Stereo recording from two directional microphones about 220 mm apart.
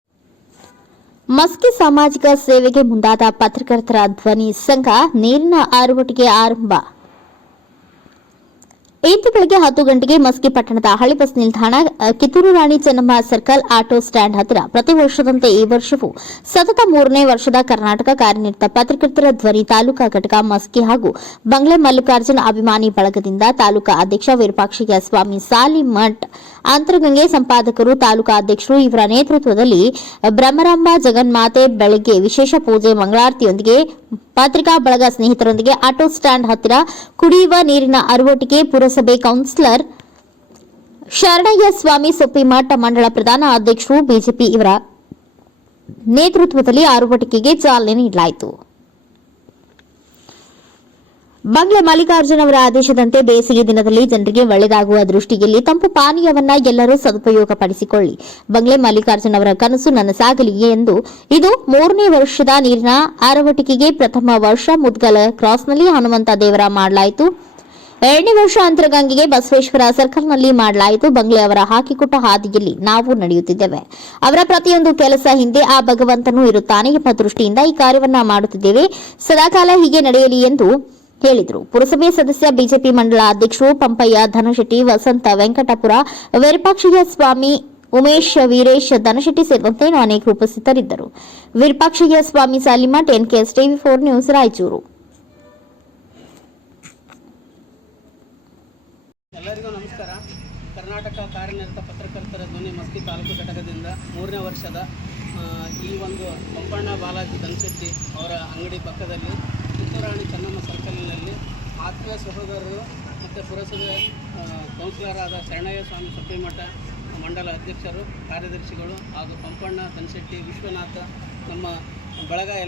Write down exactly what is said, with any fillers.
ಮಸ್ಕಿ ಸಾಮಾಜಿಕ ಸೇವೆಗೆ ಮುಂದಾದ ಪತ್ರಕರ್ತರ ಧ್ವನಿ ಸಂಘ ನೀರಿನ ಆರುವಟಿಗೆ ಆರಂಭ. ಇಂದು ಬೆಳಗ್ಗೆ ಹತ್ತು ಗಂಟೆಗೆ ಮಸ್ಕಿ ಪಟ್ಟಣದ ಹಳಿ ಬಸ್ ನಿಲ್ದಾಣ, Kittur Rani Chennamma circle, auto stand ಹತ್ತಿರ ಪ್ರತಿ ವರ್ಷದಂತೆ ಈ ವರ್ಷವೂ ಸತತ ಮೂರನೇ ವರ್ಷದ ಕರ್ನಾಟಕ ಕಾರ್ಯನಿರತ ಪತ್ರಕರ್ತರ ಧ್ವನಿ ತಾಲೂಕಾ ಘಟಕ ಮಸ್ಕಿ ಹಾಗೂ ಬಂಗ್ಲೆ ಮಲ್ಲಿಕಾರ್ಜುನ ಅಭಿಮಾನಿ ಬಳಗದಿಂದ ತಾಲೂಕಾ ಅಧ್ಯಕ್ಷ ವಿರೂಪಾಕ್ಷಯ್ಯ ಸ್ವಾಮಿ ಸಾಲಿಮಠ್, ಅಂತರಗಂಗೆ ಸಂಪಾದಕರು, ತಾಲೂಕಾ ಅಧ್ಯಕ್ಷರು ಇವರ ನೇತೃತ್ವದಲ್ಲಿ ಬ್ರಹ್ಮರಾಂಬ ಜಗನ್ಮಾತೆ ಬೆಳಗ್ಗೆ ವಿಶೇಷ ಪೂಜೆ ಮಂಗಳಾರತಿಯೊಂದಿಗೆ ಪತ್ರಿಕಾ ಬಳಗ ಸ್ನೇಹಿತರೊಂದಿಗೆ ಆಟೋ ಸ್ಟ್ಯಾಂಡ್ ಹತ್ತಿರ ಕುಡಿಯುವ ನೀರಿನ ಅರವಟಿಕೆ ಪುರಸಭೆ ಕೌನ್ಸಿಲರ್ ಶರಣಯ್ಯ ಸ್ವಾಮಿ ಸೊಪ್ಪಿಮಠ ಮಂಡಳ ಪ್ರಧಾನ ಅಧ್ಯಕ್ಷರು ಬಿಜೆಪಿ ಇವರ ನೇತೃತ್ವದಲ್ಲಿ ಅರವಟಿಕೆಗೆ ಚಾಲನೆ ನೀಡಲಾಯಿತು. ಬಂಗ್ಲೆ ಮಲ್ಲಿಕಾರ್ಜುನ ಅವರ ಆದೇಶದಂತೆ ಬೇಸಿಗೆ ದಿನದಲ್ಲಿ ಜನರಿಗೆ ಒಳ್ಳೆಯದಾಗುವ ದೃಷ್ಟಿಯಲ್ಲಿ ತಂಪು ಪಾನೀಯವನ್ನ ಎಲ್ಲರೂ ಸದುಪಯೋಗಪಡಿಸಿಕೊಳ್ಳಿ. ಬಂಗ್ಲೆ ಮಲ್ಲಿಕಾರ್ಜುನ ಅವರ ಕನಸು ನನಸಾಗಲಿ ಎಂದು ಇದು ಮೂರನೇ ವರ್ಷದ ನೀರಿನ ಅರವಟಿಕೆಗೆ ಪ್ರಥಮ ವರ್ಷ ಮುದ್ಗಲ ಕ್ರಾಸ್ನಲ್ಲಿ ಹನುಮಂತ ದೇವರ ಮಾಡಲಾಯಿತು. ಎರಡನೇ ವರ್ಷ ಅಂತರಗಂಗೆಗೆ ಬಸವೇಶ್ವರ ಸರ್ಕಲ್ನಲ್ಲಿ ಮಾಡಲಾಯಿತು. ಬಂಗ್ಲೆ ಅವರ ಹಾಕಿಕೊಟ್ಟ ಹಾದಿಯಲ್ಲಿ ನಾವು ನಡೆಯುತ್ತಿದ್ದೇವೆ. ಅವರ ಪ್ರತಿಯೊಂದು ಕೆಲಸ ಹಿಂದೆ ಆ ಭಗವಂತನೂ ಇರುತ್ತಾನೆ ಎಂಬ ದೃಷ್ಟಿಯಿಂದ ಈ ಕಾರ್ಯವನ್ನ ಮಾಡುತ್ತಿದ್ದೇವೆ. ಸದಾಕಾಲ ಹೀಗೆ ನಡೆಯಲಿ ಎಂದು ಹೇಳಿದರು. ಪುರಸಭೆ ಸದಸ್ಯ ಬಿಜೆಪಿ ಮಂಡಲ ಅಧ್ಯಕ್ಷರು ಪಂಪಯ್ಯ ಧನಶೆಟ್ಟಿ, ವಸಂತ ವೆಂಕಟಪುರ, ವಿರೂಪಾಕ್ಷಯ್ಯ ಸ್ವಾಮಿ, ಉಮೇಶ್, ವೀರೇಶ್ ಧನಶೆಟ್ಟಿ ಸೇರಿದಂತೆ ಅನೇಕರು ಉಪಸ್ಥಿತರಿದ್ದರು. ವಿರೂಪಾಕ್ಷಯ್ಯ ಸ್ವಾಮಿ Salimath, NKS TV four news, Raichur. ಎಲ್ಲರಿಗೂ ನಮಸ್ಕಾರ. ಕರ್ನಾಟಕ ಕಾರ್ಯನಿರತ ಪತ್ರಕರ್ತರ ಧ್ವನಿ ಮಸ್ಕಿ ತಾಲೂಕು ಘಟಕದಿಂದ ಮೂರನೇ ವರ್ಷದ ಈ ಒಂದು ಪಂಪಣ್ಣ ಬಾಲಾಜಿ ಧನಶೆಟ್ಟಿ ಅವರ ಅಂಗಡಿ ಪಕ್ಕದಲ್ಲಿ ಕಿತ್ತೂರು ರಾಣಿ ಚೆನ್ನಮ್ಮ ಸರ್ಕಲ್ನಲ್ಲಿ ಆತ್ಮೀಯ ಸಹೋದರರು ಮತ್ತು ಪುರಸಭೆ ಕೌನ್ಸಿಲರ್ ಆದ ಶರಣಯ್ಯ ಸ್ವಾಮಿ ಸೊಪ್ಪಿಮಠ ಮಂಡಲ ಅಧ್ಯಕ್ಷರು, ಕಾರ್ಯದರ್ಶಿಗಳು ಹಾಗೂ ಪಂಪಣ್ಣ ಧನಶೆಟ್ಟಿ, ವಿಶ್ವನಾಥ ನಮ್ಮ ಬಳಗ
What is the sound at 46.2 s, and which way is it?
Speech, 25° left (ahead or behind).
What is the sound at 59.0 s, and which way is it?
Speech, 5° left (ahead or behind).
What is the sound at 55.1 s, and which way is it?
Speech, 5° left (ahead or behind).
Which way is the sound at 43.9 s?
20° left (ahead or behind).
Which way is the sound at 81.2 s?
25° left (ahead or behind).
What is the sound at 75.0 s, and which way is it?
A woman's voice, 20° left (ahead or behind).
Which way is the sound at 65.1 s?
20° left (ahead or behind).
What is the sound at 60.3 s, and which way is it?
Speech, 25° left (ahead or behind).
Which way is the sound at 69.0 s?
25° left (ahead or behind).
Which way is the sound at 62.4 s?
30° left (ahead or behind).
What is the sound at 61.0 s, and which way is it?
Speech, 5° left (ahead or behind).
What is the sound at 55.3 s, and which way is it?
Speech, 20° left (ahead or behind).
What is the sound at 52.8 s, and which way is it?
Speech, 25° left (ahead or behind).